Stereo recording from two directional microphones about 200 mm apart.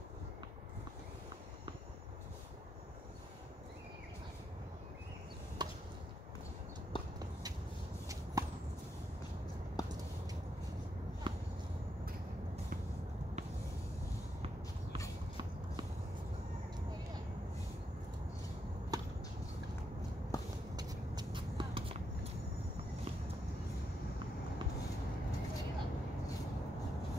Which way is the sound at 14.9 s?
25° right (ahead or behind).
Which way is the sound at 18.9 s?
20° right (ahead or behind).